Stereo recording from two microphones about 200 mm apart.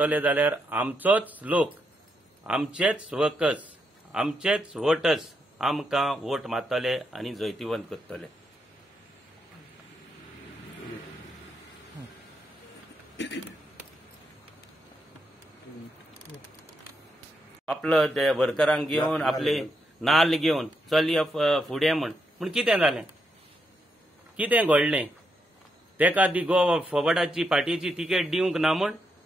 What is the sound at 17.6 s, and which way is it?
A man's voice, 5° left (ahead or behind).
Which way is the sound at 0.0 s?
10° right (ahead or behind).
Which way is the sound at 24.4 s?
10° right (ahead or behind).